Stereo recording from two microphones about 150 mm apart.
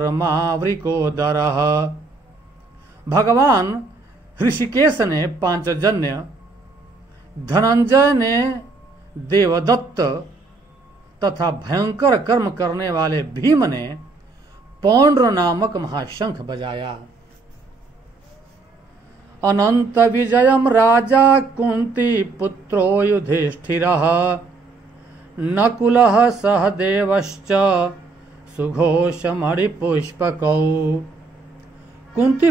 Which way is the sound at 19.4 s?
20° right (ahead or behind).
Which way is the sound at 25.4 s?
10° right (ahead or behind).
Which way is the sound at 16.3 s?
30° right (ahead or behind).